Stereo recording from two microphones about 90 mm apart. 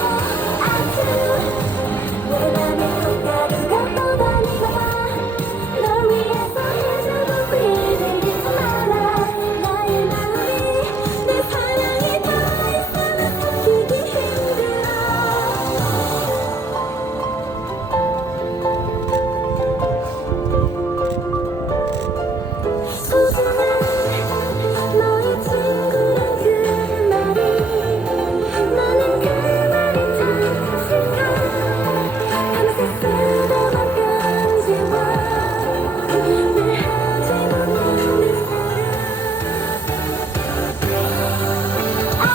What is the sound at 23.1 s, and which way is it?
Music, 35° left (ahead or behind).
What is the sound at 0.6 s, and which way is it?
Music, 25° left (ahead or behind).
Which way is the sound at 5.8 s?
20° left (ahead or behind).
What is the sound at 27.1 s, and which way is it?
Music, 10° right (ahead or behind).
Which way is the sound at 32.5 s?
20° left (ahead or behind).